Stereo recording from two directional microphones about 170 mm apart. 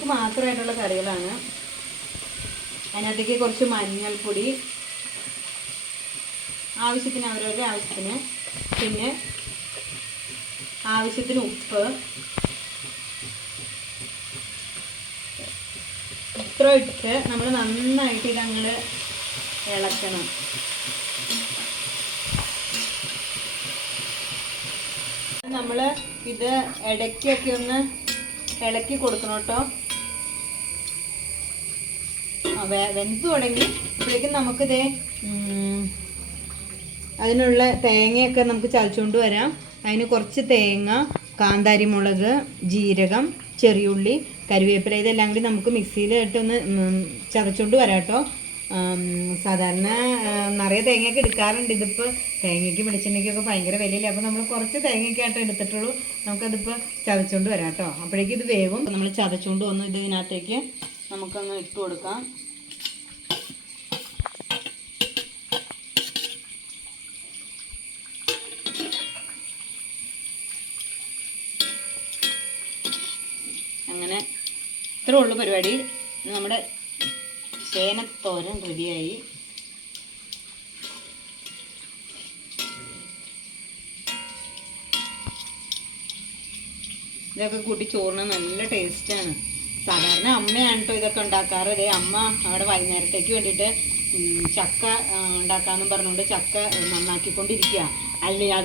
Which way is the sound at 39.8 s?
50° right (ahead or behind).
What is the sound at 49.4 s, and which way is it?
Speech, 20° right (ahead or behind).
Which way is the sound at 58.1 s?
5° right (ahead or behind).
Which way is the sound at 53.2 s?
5° right (ahead or behind).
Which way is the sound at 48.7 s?
25° right (ahead or behind).